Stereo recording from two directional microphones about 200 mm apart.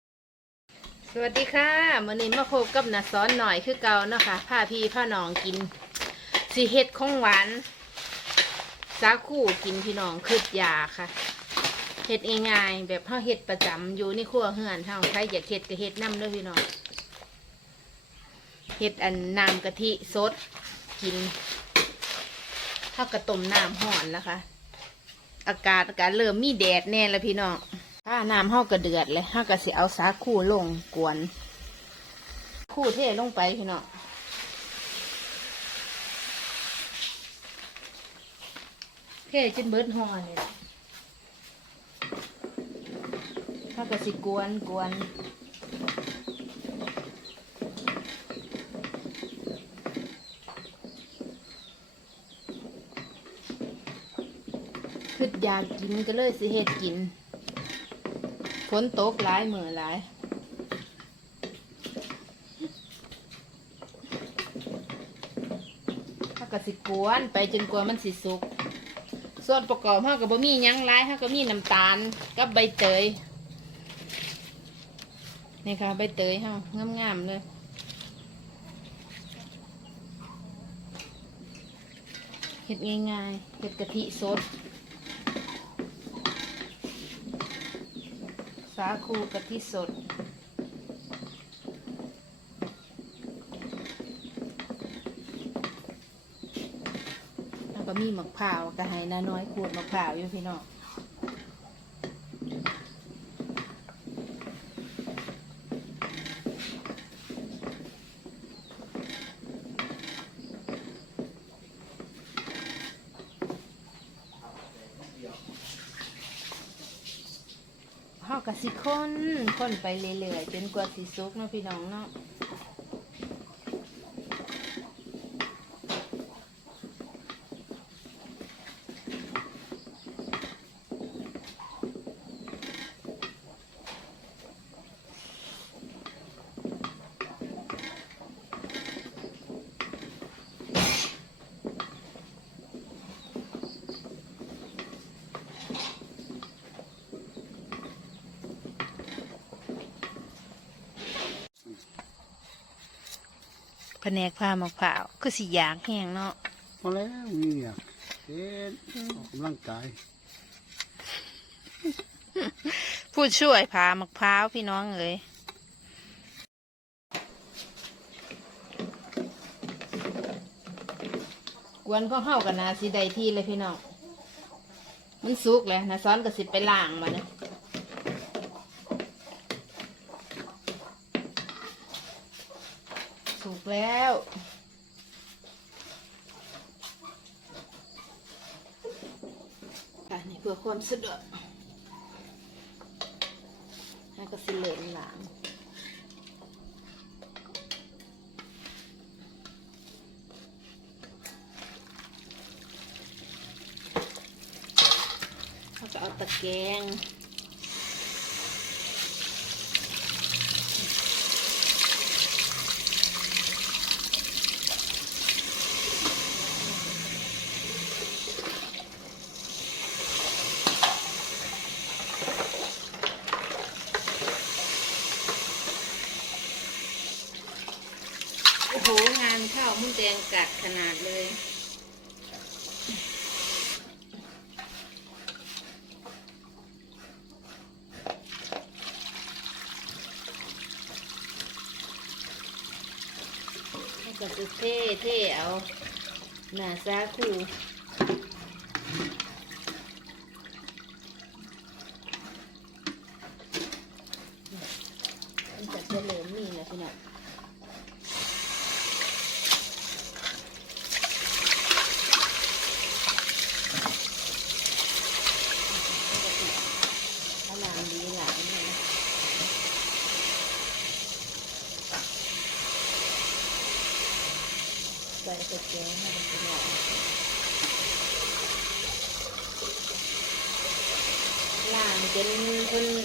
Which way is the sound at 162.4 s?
Centre (ahead or behind).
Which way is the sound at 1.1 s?
Centre (ahead or behind).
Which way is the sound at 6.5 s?
5° left (ahead or behind).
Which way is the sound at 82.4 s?
35° right (ahead or behind).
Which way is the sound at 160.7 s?
Centre (ahead or behind).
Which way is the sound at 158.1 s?
10° left (ahead or behind).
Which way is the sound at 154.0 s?
Centre (ahead or behind).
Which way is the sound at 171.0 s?
Centre (ahead or behind).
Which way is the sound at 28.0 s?
20° left (ahead or behind).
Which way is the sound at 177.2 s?
Centre (ahead or behind).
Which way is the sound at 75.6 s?
30° right (ahead or behind).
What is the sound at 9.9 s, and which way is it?
Speech, centre (ahead or behind).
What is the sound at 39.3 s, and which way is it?
Speech, 50° right (ahead or behind).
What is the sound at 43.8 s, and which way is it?
Speech, 10° right (ahead or behind).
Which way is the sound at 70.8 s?
40° right (ahead or behind).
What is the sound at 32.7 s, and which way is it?
Speech, 15° right (ahead or behind).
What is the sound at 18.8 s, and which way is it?
Speech, 5° right (ahead or behind).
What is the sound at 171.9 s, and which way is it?
Speech, 20° right (ahead or behind).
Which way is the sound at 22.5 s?
5° left (ahead or behind).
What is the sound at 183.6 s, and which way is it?
Speech, 20° right (ahead or behind).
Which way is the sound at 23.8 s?
Centre (ahead or behind).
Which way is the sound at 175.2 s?
25° right (ahead or behind).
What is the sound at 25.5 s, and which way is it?
Speech, 5° left (ahead or behind).